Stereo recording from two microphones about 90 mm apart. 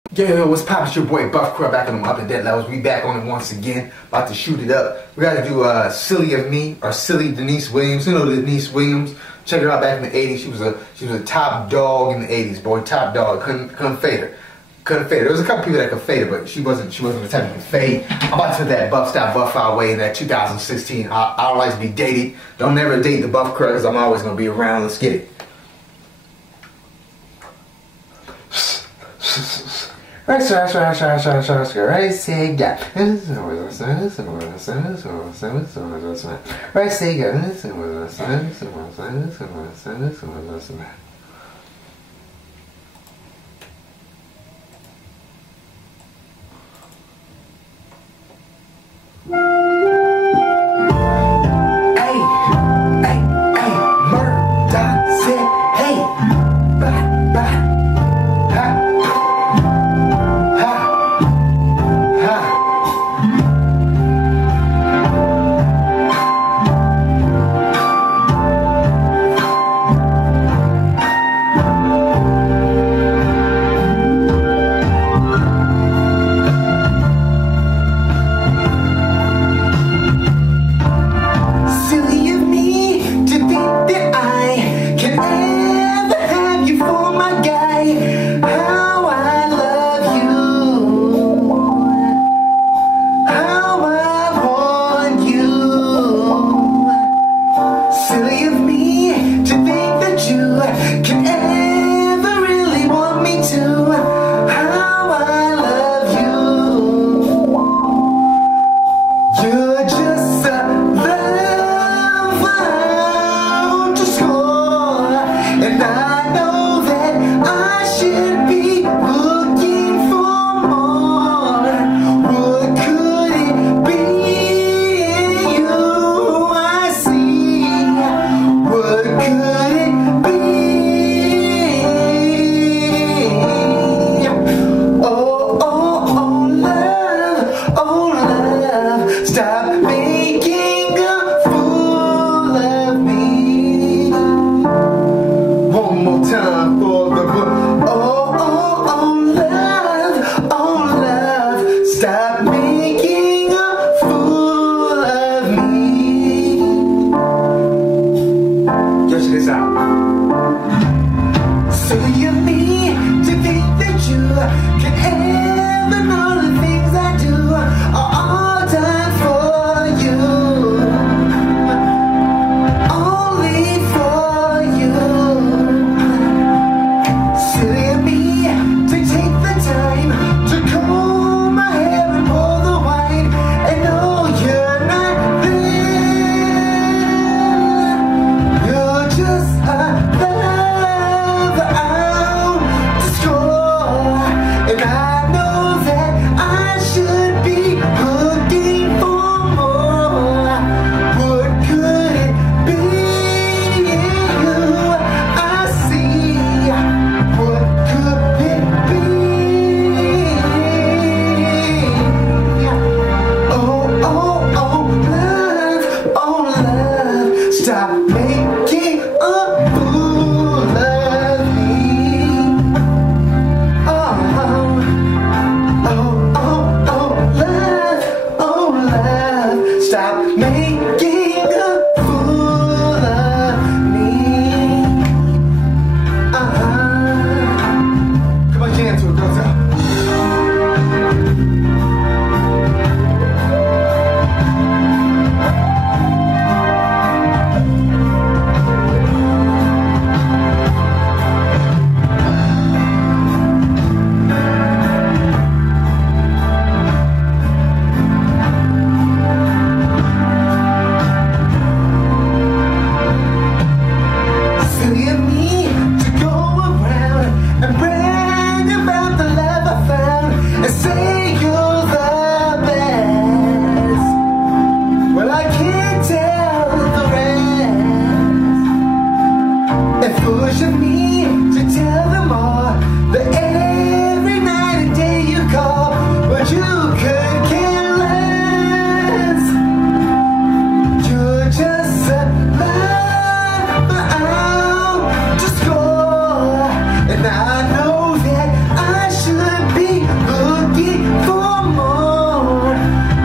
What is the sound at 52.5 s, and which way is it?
Music, 30° left (ahead or behind).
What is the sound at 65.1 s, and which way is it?
Music, 35° left (ahead or behind).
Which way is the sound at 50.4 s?
30° left (ahead or behind).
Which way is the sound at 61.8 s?
35° left (ahead or behind).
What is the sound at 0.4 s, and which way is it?
Speech, 15° left (ahead or behind).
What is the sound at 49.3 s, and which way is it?
Clarinet, 25° left (ahead or behind).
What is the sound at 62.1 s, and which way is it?
Music, 20° left (ahead or behind).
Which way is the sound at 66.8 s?
20° left (ahead or behind).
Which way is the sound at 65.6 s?
25° left (ahead or behind).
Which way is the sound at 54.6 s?
15° left (ahead or behind).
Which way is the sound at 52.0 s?
20° left (ahead or behind).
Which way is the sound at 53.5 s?
15° left (ahead or behind).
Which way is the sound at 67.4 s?
35° left (ahead or behind).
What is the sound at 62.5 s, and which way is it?
Music, 35° left (ahead or behind).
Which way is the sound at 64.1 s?
20° left (ahead or behind).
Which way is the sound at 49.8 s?
10° left (ahead or behind).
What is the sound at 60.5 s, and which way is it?
Music, 20° left (ahead or behind).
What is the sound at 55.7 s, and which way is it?
Music, 15° left (ahead or behind).